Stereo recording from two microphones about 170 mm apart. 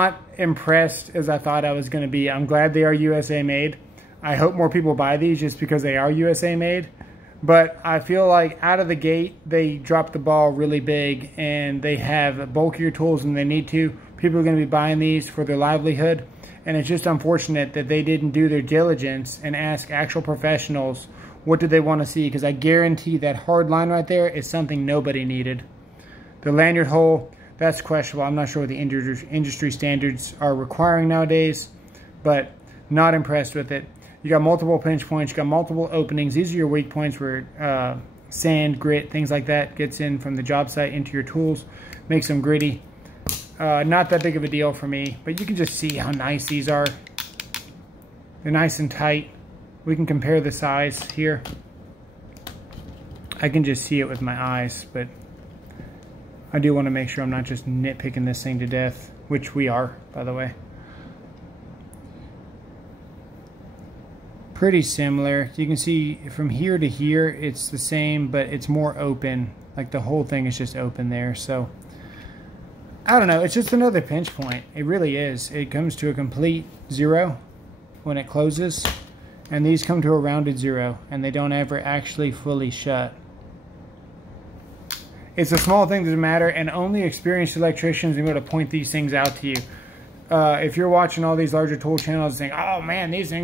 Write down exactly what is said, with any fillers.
Not impressed as I thought I was going to be. I'm glad they are U S A made. I hope more people buy these just because they are U S A made. But I feel like out of the gate, they dropped the ball really big, and they have bulkier tools than they need to. People are going to be buying these for their livelihood, and it's just unfortunate that they didn't do their diligence and ask actual professionals what do they want to see, because I guarantee that hard line right there is something nobody needed. The lanyard hole, that's questionable. I'm not sure what the industry standards are requiring nowadays, but not impressed with it. You got multiple pinch points, you got multiple openings. These are your weak points where uh, sand, grit, things like that gets in from the job site into your tools, makes them gritty. Uh, not that big of a deal for me, but you can just see how nice these are. They're nice and tight. We can compare the size here. I can just see it with my eyes, but I do want to make sure I'm not just nitpicking this thing to death, which we are, by the way. Pretty similar. You can see from here to here it's the same, but it's more open. Like the whole thing is just open there. So I don't know, it's just another pinch point. It really is. It comes to a complete zero when it closes, and these come to a rounded zero, and they don't ever actually fully shut. It's a small thing that doesn't matter, and only experienced electricians are going to point these things out to you. Uh, if you're watching all these larger tool channels and saying, oh man, these things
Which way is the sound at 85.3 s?
15° right (ahead or behind).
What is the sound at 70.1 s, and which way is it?
Speech, 20° right (ahead or behind).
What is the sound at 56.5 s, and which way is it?
Speech, 15° right (ahead or behind).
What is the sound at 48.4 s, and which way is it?
Speech, 15° right (ahead or behind).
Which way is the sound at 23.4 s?
25° right (ahead or behind).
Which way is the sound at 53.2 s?
10° right (ahead or behind).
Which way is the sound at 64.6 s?
20° right (ahead or behind).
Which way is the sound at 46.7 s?
5° right (ahead or behind).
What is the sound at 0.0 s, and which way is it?
A man's voice, 10° right (ahead or behind).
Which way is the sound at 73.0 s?
25° right (ahead or behind).